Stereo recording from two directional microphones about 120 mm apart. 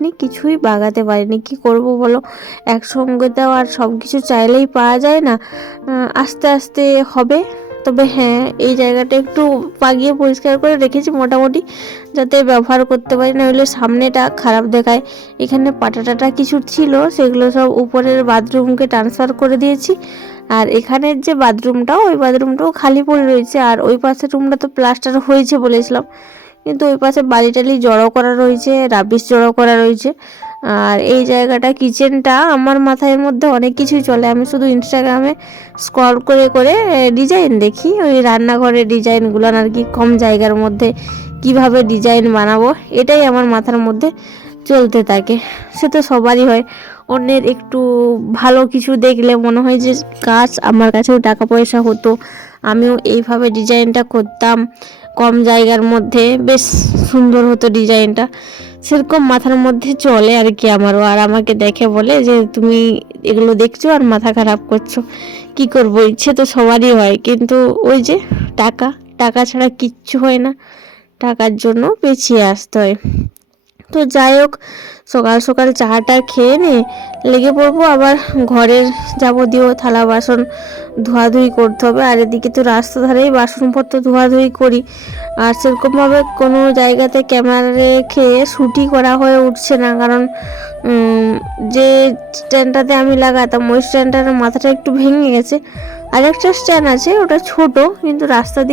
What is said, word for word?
কিছুই বাগাতে পারিনি। কি করব বলো, একসঙ্গে তো আর সব কিছু চাইলেই পাওয়া যায় না, আস্তে আস্তে হবে। তবে হ্যাঁ, এই জায়গাটা একটু পাগিয়ে পরিষ্কার করে রেখেছি মোটামুটি, যাতে ব্যবহার করতে পারি, নইলে সামনেটা খারাপ দেখায়। এখানে পাটা টাটা কিছু ছিল, সেগুলো সব উপরের বাথরুমকে ট্রান্সফার করে দিয়েছি। আর এখানের যে বাথরুমটা, ওই বাথরুমটাও খালি পড়ে রয়েছে। আর ওই পাশের রুমটা তো প্লাস্টার হয়েছে বলেছিলাম, কিন্তু ওই পাশে বালি টালি জড়ো করা রয়েছে, রাবিশ জড়ো করা রয়েছে। আর এই জায়গাটা কিচেনটা আমার মাথার মধ্যে অনেক কিছুই চলে, আমি শুধু ইনস্টাগ্রামে স্ক্রল করে করে ডিজাইন দেখি, ওই রান্নাঘরের ডিজাইনগুলো আর কি, কম জায়গার মধ্যে কিভাবে ডিজাইন বানাবো, এটাই আমার মাথার মধ্যে চলতে থাকে। সে তো সবারই হয়, অন্যের একটু ভালো কিছু দেখলে মনে হয় যে কাজ আমার কাছেও টাকা পয়সা হতো, আমিও এইভাবে ডিজাইনটা করতাম, কম জায়গার মধ্যে বেশ সুন্দর হতো ডিজাইনটা, সেরকম মাথার মধ্যে চলে আর কি আমারও। আর আমাকে দেখে বলে যে তুমি এগুলো দেখছো আর মাথা খারাপ করছো। কি করবো, ইচ্ছে তো সবারই হয়, কিন্তু ওই যে টাকা টাকা ছাড়া কিচ্ছু হয় না, টাকার জন্য পেছিয়ে আসতে হয়। তো যাই হোক, সকাল সকাল চাটা খেয়ে নে লেগে পড়বো, আবার ঘরের যাবতীয় থালা বাসন ধোয়াধুয়ি করতে হবে। আর এদিকে তো রাস্তা ধারেই বাসনপত্র ধোয়াধুয়ি করি, আর সেরকমভাবে কোনো জায়গাতে ক্যামেরা রেখে শ্যুটই করা হয়ে উঠছে না, কারণ যে স্ট্যান্ডটাতে আমি লাগাতাম ওই স্ট্যান্ডটার মাথাটা একটু ভেঙে গেছে। আর একটা স্ট্যান্ড আছে, ওটা ছোট, কিন্তু রাস্তা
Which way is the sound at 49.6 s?
25° right (ahead or behind).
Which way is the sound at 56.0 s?
40° right (ahead or behind).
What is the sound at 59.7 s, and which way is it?
A woman's voice, 40° right (ahead or behind).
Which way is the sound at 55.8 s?
25° right (ahead or behind).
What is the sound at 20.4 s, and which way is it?
Speech, 30° right (ahead or behind).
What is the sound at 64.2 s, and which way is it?
A woman's voice, 30° right (ahead or behind).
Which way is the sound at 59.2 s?
40° right (ahead or behind).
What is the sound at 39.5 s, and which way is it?
Speech, 20° right (ahead or behind).